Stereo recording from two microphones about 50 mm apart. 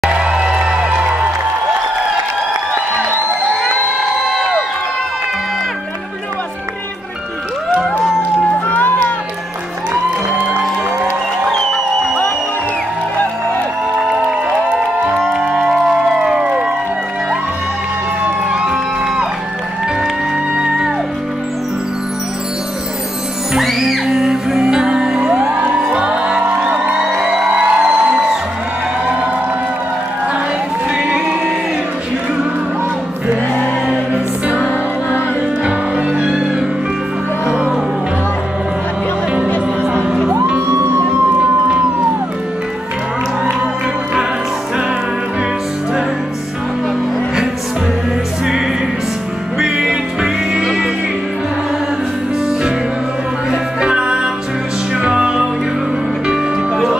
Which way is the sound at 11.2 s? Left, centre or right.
Centre.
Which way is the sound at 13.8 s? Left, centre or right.
Centre.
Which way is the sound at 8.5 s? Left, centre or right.
Left.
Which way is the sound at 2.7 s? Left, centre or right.
Right.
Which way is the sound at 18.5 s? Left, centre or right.
Centre.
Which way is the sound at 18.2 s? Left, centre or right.
Right.